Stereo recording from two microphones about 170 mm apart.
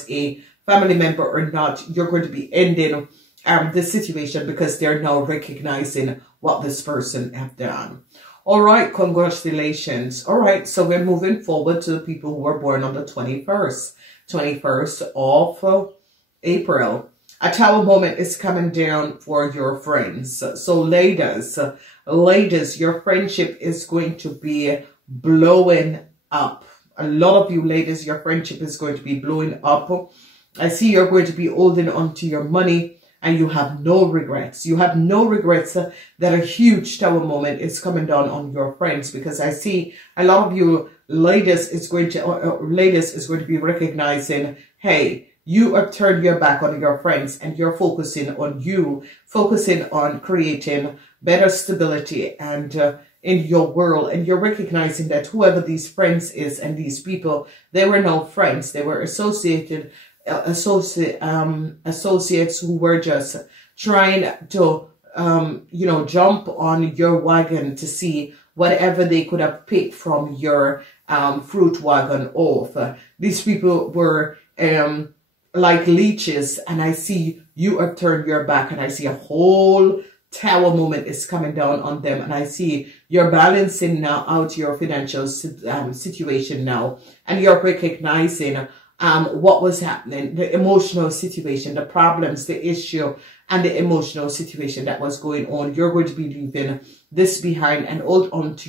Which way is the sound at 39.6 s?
40° right (ahead or behind).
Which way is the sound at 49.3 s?
40° right (ahead or behind).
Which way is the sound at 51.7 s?
45° right (ahead or behind).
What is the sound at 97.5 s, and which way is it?
Speech, 35° right (ahead or behind).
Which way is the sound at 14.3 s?
40° right (ahead or behind).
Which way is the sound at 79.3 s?
40° right (ahead or behind).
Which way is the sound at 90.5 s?
35° right (ahead or behind).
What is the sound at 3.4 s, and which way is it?
Speech, 40° right (ahead or behind).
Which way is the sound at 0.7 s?
40° right (ahead or behind).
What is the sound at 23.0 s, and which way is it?
Speech, 40° right (ahead or behind).